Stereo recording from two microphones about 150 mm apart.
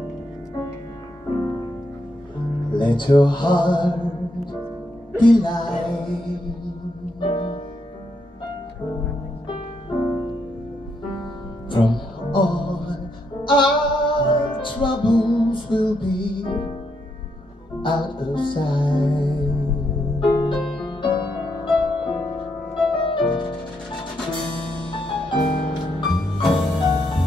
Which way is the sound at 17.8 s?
35° left (ahead or behind).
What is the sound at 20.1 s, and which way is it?
Music, 30° left (ahead or behind).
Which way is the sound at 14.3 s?
35° left (ahead or behind).